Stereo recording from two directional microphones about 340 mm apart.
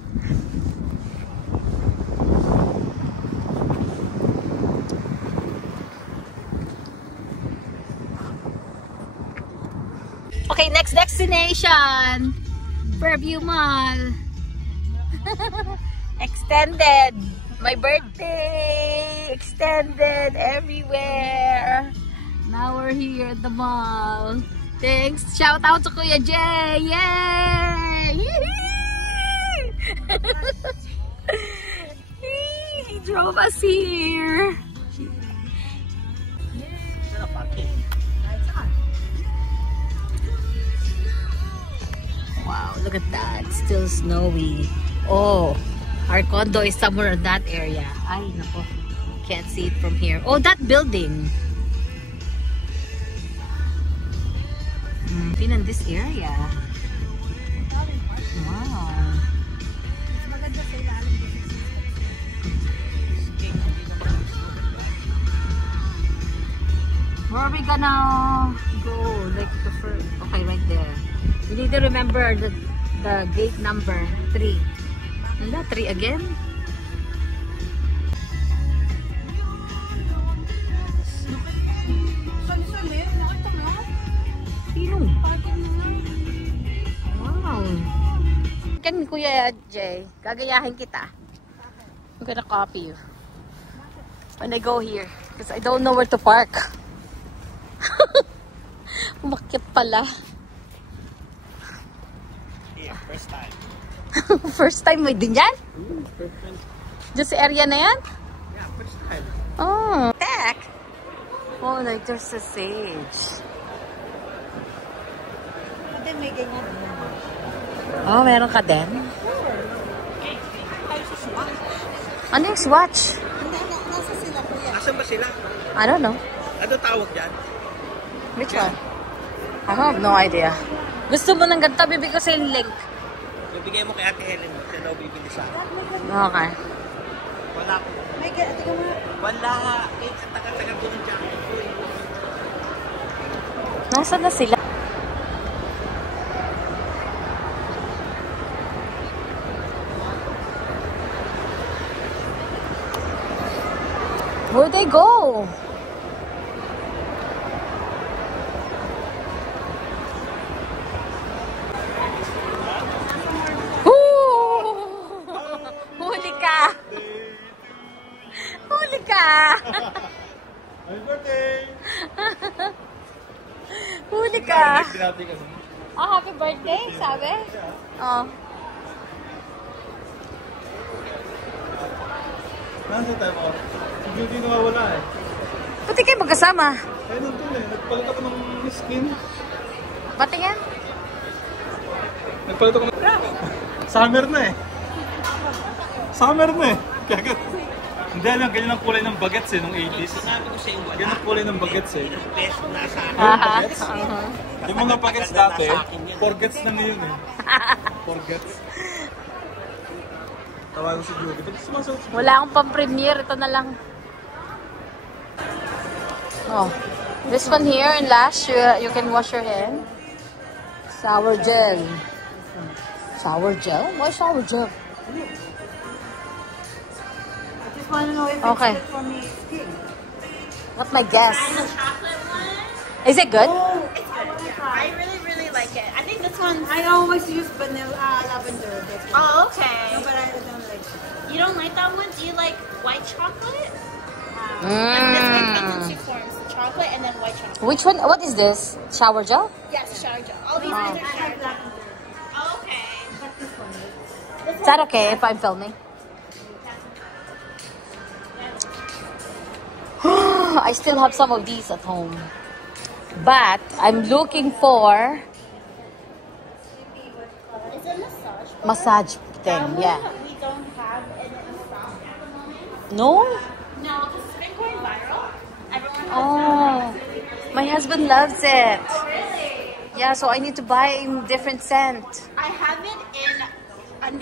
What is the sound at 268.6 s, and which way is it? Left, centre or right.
A woman's voice, centre.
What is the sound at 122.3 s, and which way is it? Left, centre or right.
Speech, centre.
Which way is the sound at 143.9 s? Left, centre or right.
Centre.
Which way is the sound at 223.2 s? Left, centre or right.
Centre.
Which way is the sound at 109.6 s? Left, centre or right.
Centre.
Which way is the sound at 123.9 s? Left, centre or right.
Right.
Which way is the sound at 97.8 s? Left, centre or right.
Centre.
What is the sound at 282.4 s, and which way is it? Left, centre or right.
A woman's voice, right.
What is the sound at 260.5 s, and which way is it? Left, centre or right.
A woman's voice, centre.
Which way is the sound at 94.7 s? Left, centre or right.
Centre.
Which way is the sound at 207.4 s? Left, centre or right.
Centre.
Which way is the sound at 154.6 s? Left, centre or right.
Centre.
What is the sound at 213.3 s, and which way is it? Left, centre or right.
A woman's voice, centre.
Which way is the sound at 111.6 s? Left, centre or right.
Centre.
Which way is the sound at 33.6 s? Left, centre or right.
Centre.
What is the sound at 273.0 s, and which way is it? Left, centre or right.
A woman's voice, centre.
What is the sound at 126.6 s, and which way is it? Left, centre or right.
Speech, right.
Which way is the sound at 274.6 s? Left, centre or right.
Right.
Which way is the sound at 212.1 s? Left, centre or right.
Centre.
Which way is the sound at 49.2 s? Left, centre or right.
Centre.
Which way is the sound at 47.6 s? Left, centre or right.
Centre.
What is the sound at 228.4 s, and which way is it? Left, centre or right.
A woman's voice, centre.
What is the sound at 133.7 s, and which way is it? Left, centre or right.
Speech, right.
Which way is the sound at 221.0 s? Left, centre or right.
Centre.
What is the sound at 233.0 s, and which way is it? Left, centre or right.
A woman's voice, centre.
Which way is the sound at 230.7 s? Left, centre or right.
Centre.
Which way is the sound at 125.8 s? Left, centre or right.
Centre.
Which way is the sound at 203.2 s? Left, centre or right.
Centre.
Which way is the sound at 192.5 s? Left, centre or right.
Right.